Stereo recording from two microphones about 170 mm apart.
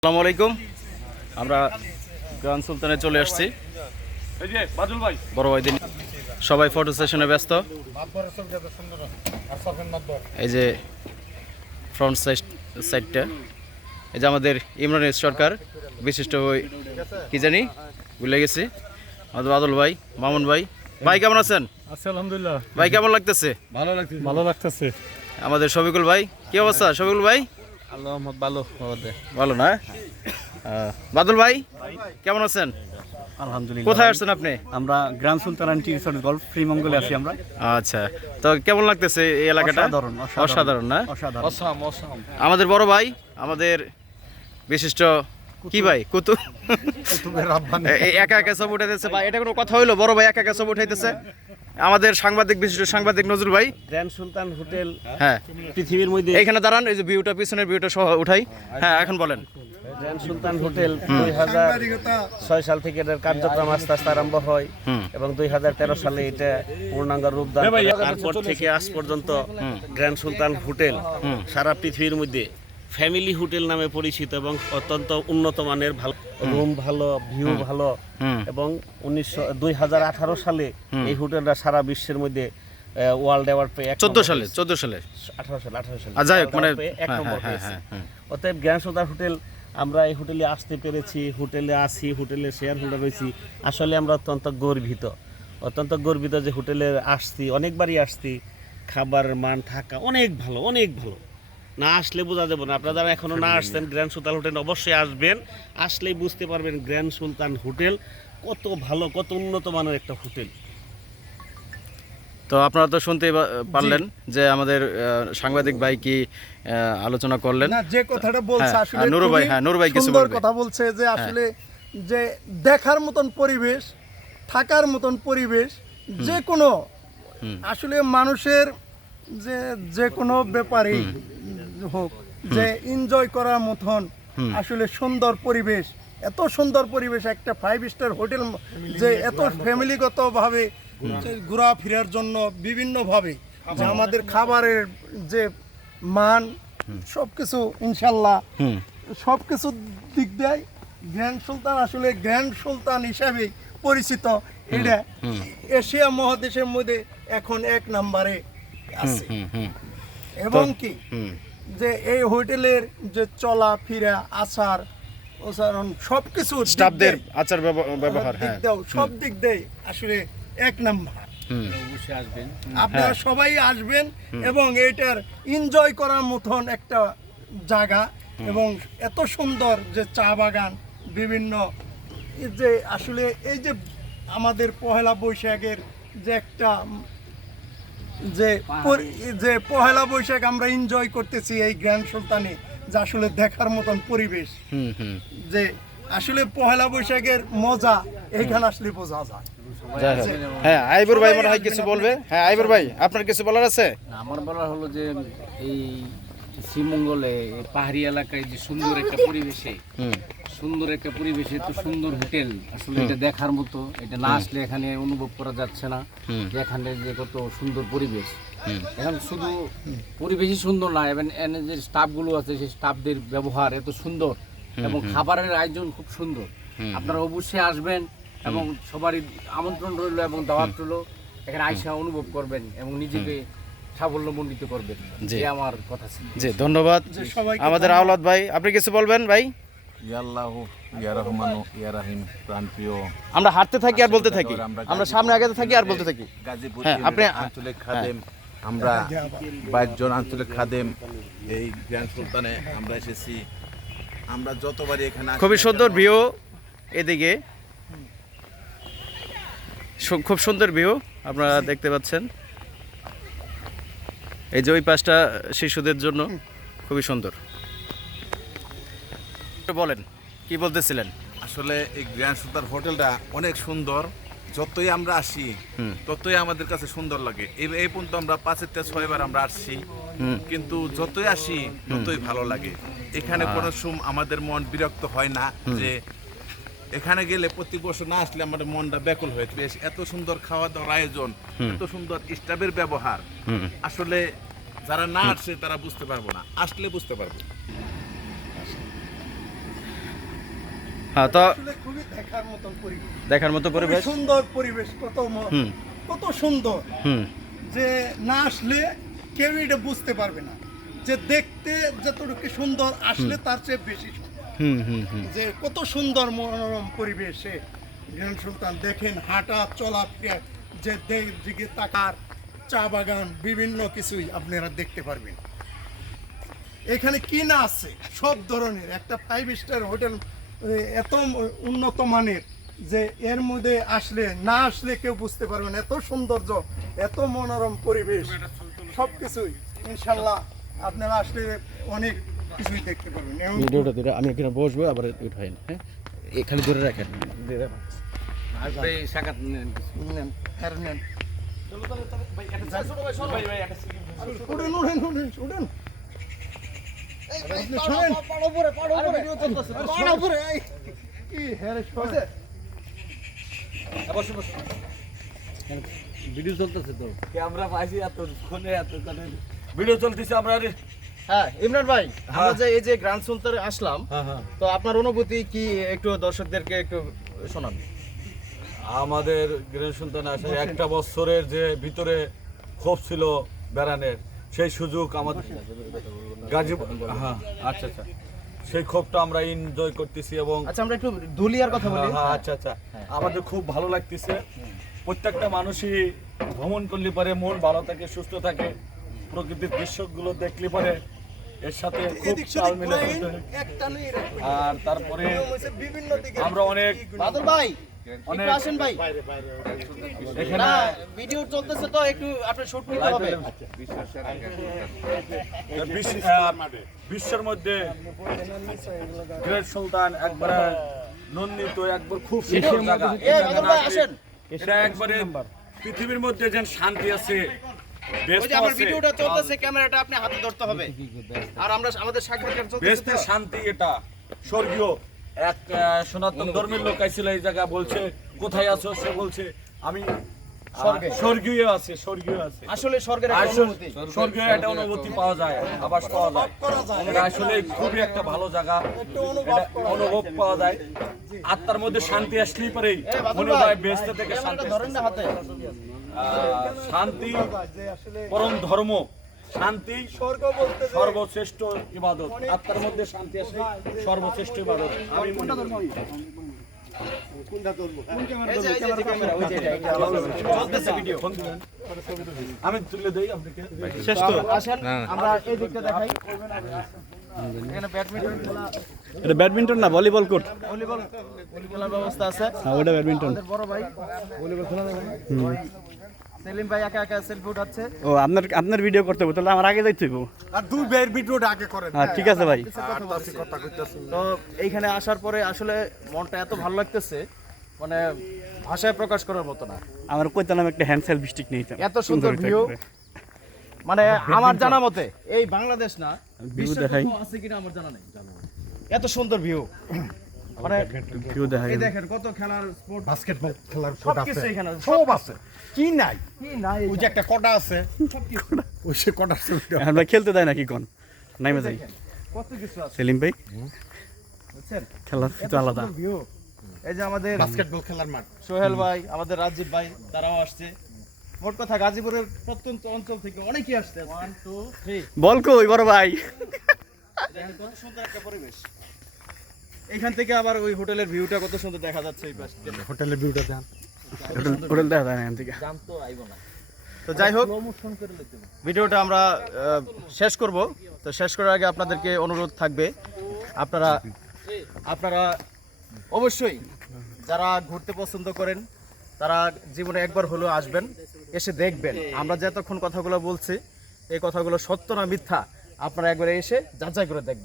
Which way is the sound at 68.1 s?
35° right (ahead or behind).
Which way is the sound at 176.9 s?
15° right (ahead or behind).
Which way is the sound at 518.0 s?
15° right (ahead or behind).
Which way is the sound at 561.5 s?
15° right (ahead or behind).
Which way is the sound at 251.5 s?
50° left (ahead or behind).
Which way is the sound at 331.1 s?
40° left (ahead or behind).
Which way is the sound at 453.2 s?
Centre (ahead or behind).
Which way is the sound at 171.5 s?
10° left (ahead or behind).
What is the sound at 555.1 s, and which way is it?
Speech, 70° right (ahead or behind).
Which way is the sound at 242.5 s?
35° right (ahead or behind).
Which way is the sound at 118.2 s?
55° right (ahead or behind).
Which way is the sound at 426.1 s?
65° right (ahead or behind).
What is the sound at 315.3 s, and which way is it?
Speech, 30° right (ahead or behind).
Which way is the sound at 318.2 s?
25° left (ahead or behind).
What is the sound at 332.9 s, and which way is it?
A man's voice, 40° left (ahead or behind).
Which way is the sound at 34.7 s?
30° right (ahead or behind).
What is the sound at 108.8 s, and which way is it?
Speech, 45° right (ahead or behind).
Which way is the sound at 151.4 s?
20° right (ahead or behind).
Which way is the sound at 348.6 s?
15° right (ahead or behind).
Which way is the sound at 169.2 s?
55° right (ahead or behind).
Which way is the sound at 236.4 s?
10° right (ahead or behind).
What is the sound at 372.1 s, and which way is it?
A man's voice, 20° right (ahead or behind).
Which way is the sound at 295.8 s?
20° left (ahead or behind).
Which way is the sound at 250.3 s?
Centre (ahead or behind).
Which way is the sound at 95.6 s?
30° right (ahead or behind).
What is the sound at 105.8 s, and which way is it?
Speech, 50° right (ahead or behind).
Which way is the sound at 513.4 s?
45° left (ahead or behind).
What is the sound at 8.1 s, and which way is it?
Speech, 45° right (ahead or behind).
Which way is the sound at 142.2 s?
60° right (ahead or behind).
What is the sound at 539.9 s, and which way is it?
Speech, 90° right.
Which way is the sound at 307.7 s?
50° right (ahead or behind).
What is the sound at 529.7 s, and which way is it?
Speech, 45° left (ahead or behind).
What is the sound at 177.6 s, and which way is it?
Speech, 50° right (ahead or behind).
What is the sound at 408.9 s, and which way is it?
Speech, 50° left (ahead or behind).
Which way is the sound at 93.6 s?
35° left (ahead or behind).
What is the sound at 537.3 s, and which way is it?
Speech, 55° left (ahead or behind).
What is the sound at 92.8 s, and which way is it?
Speech, 60° left (ahead or behind).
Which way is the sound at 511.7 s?
85° left.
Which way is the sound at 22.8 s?
5° right (ahead or behind).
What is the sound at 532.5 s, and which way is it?
Speech, 60° left (ahead or behind).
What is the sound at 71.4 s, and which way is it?
A man's voice, 20° right (ahead or behind).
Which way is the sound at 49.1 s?
25° right (ahead or behind).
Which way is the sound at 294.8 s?
15° left (ahead or behind).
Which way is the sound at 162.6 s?
35° right (ahead or behind).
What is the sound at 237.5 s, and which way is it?
Speech, 5° right (ahead or behind).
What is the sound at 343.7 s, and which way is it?
Speech, 45° right (ahead or behind).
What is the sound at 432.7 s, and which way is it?
A man's voice, 65° right (ahead or behind).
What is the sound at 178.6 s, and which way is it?
Speech, 65° right (ahead or behind).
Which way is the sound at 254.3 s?
20° left (ahead or behind).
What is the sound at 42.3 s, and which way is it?
Speech, 5° left (ahead or behind).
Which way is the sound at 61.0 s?
5° right (ahead or behind).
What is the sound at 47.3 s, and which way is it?
Speech, 25° right (ahead or behind).